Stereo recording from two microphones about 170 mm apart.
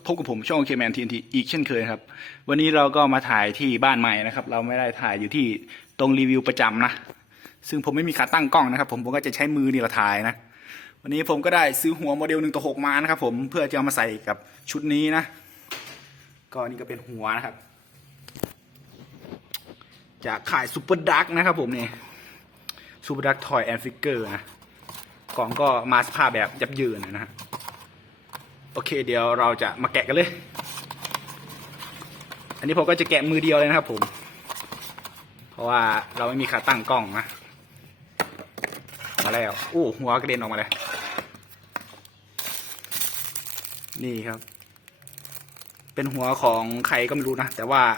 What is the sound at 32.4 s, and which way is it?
Speech, 10° right (ahead or behind).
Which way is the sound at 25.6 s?
Centre (ahead or behind).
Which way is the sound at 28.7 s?
5° right (ahead or behind).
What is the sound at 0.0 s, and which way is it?
A man's voice, centre (ahead or behind).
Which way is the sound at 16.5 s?
10° left (ahead or behind).